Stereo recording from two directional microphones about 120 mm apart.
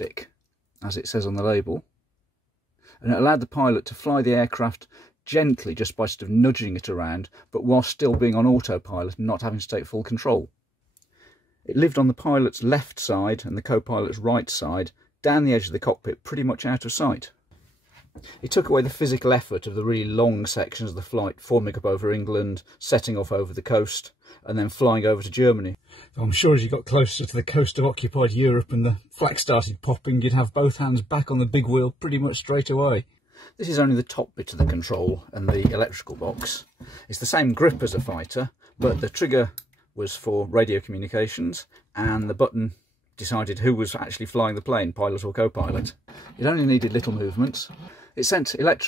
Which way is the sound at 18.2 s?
40° left (ahead or behind).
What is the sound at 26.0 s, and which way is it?
Speech, 55° left (ahead or behind).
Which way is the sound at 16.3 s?
25° left (ahead or behind).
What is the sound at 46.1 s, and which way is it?
Speech, 30° left (ahead or behind).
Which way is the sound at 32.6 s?
40° left (ahead or behind).